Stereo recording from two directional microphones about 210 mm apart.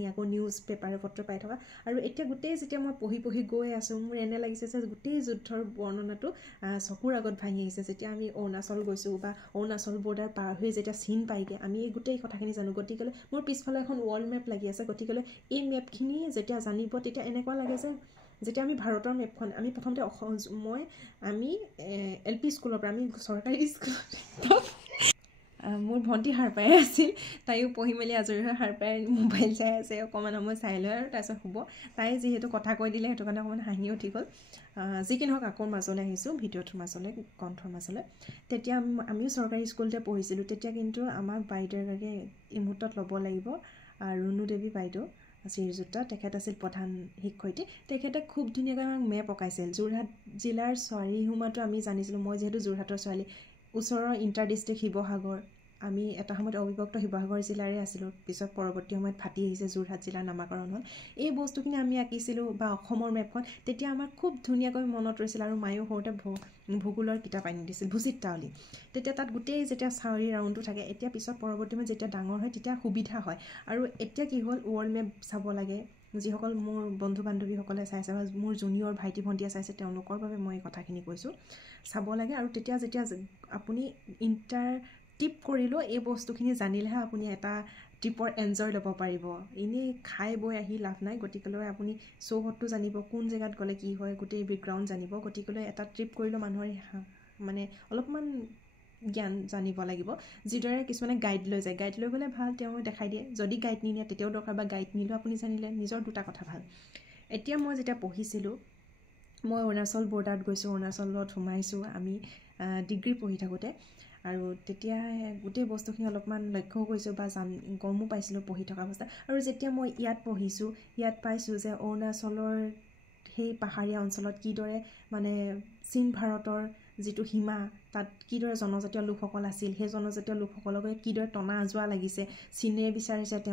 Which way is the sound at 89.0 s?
20° right (ahead or behind).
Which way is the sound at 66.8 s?
20° right (ahead or behind).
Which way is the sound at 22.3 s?
20° right (ahead or behind).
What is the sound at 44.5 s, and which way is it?
A woman's voice, 20° right (ahead or behind).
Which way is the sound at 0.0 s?
20° right (ahead or behind).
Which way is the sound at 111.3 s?
20° right (ahead or behind).